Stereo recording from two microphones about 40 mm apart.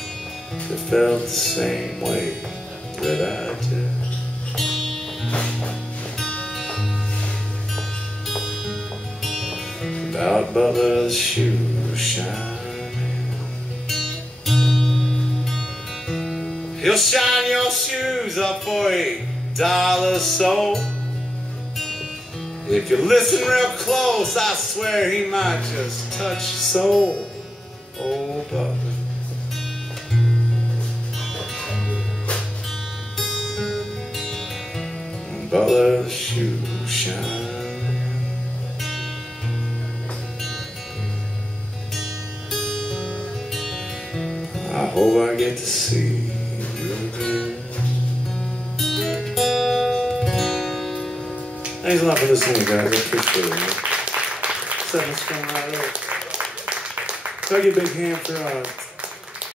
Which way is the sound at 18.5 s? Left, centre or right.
Centre.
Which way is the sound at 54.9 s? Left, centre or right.
Right.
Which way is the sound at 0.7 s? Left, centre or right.
Centre.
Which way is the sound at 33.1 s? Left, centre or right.
Centre.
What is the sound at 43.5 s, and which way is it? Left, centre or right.
Music, centre.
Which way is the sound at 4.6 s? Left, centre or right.
Centre.